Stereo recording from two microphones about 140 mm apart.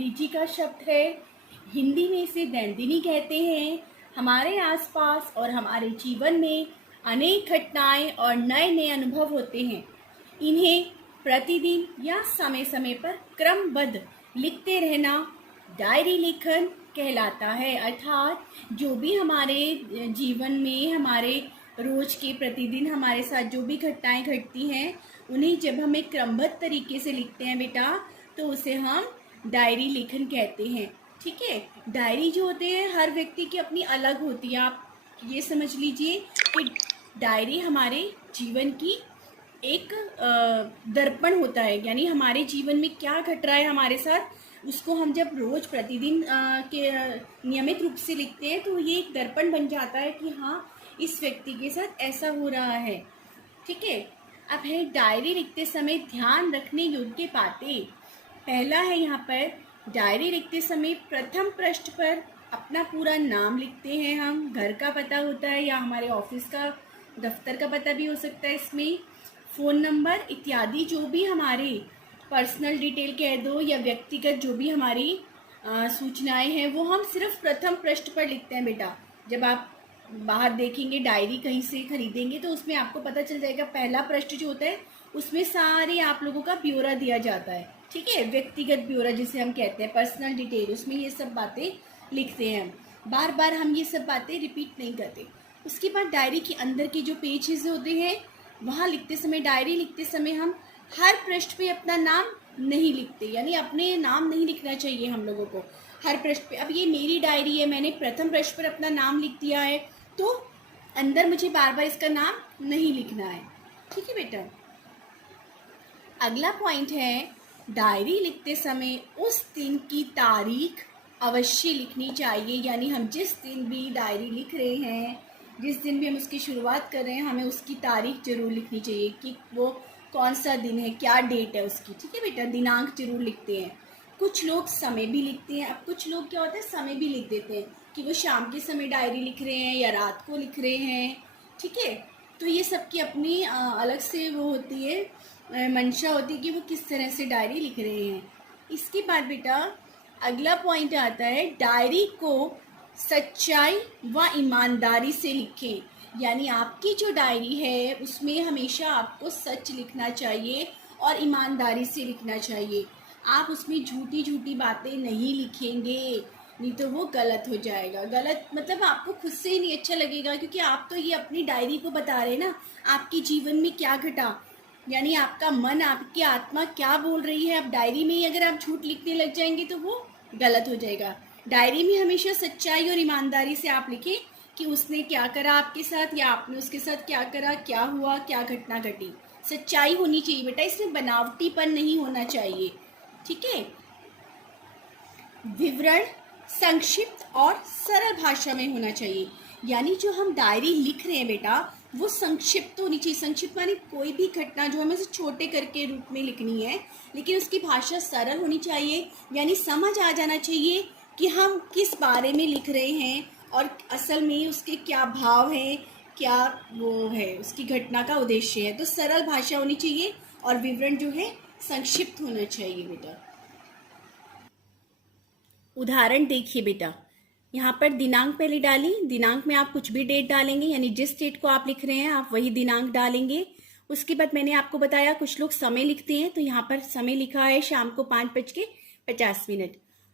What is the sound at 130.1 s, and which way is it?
A woman's voice, 70° right (ahead or behind).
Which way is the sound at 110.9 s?
70° right (ahead or behind).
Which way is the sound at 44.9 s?
70° right (ahead or behind).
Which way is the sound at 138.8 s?
60° right (ahead or behind).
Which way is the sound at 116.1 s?
70° right (ahead or behind).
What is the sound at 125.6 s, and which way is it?
A woman's voice, 70° right (ahead or behind).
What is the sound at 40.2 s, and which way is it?
A woman's voice, 90° right.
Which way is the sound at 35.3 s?
75° right (ahead or behind).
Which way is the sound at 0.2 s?
55° right (ahead or behind).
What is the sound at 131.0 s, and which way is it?
A woman's voice, 75° right (ahead or behind).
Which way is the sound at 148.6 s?
80° right.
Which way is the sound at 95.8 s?
70° right (ahead or behind).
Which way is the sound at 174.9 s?
75° right (ahead or behind).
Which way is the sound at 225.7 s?
50° right (ahead or behind).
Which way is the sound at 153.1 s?
75° right (ahead or behind).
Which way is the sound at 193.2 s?
70° right (ahead or behind).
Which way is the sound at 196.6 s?
65° right (ahead or behind).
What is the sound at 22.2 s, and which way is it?
A woman's voice, 65° right (ahead or behind).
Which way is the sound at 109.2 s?
70° right (ahead or behind).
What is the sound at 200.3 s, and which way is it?
A woman's voice, 60° right (ahead or behind).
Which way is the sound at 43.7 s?
90° right.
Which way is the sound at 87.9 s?
60° right (ahead or behind).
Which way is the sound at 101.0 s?
85° right.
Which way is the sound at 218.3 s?
65° right (ahead or behind).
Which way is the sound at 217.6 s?
60° right (ahead or behind).